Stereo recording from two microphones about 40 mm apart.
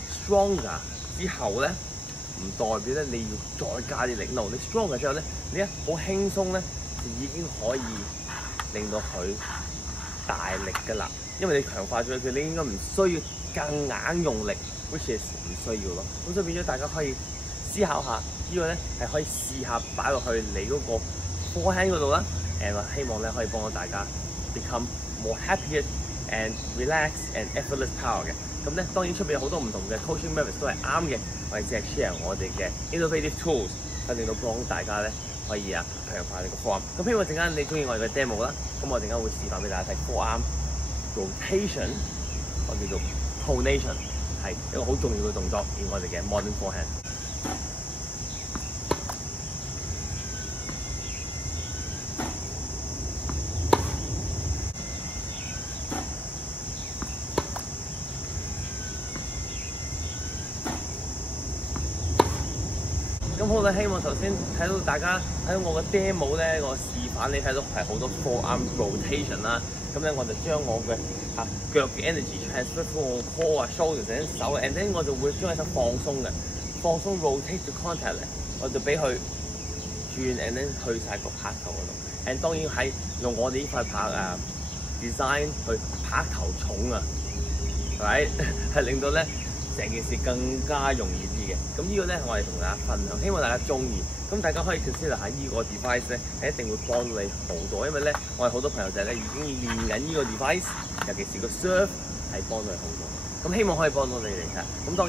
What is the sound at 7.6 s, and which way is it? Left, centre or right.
Speech, centre.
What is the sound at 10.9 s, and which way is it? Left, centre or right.
Cricket, centre.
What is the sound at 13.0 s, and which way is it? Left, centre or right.
Cricket, centre.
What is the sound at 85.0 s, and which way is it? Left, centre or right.
Speech, centre.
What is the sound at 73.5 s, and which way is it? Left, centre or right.
Speech, centre.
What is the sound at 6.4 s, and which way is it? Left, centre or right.
Speech, centre.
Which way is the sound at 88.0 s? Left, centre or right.
Centre.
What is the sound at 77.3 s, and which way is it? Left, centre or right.
Speech, centre.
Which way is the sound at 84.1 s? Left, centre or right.
Centre.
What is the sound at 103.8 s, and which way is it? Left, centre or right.
Speech, centre.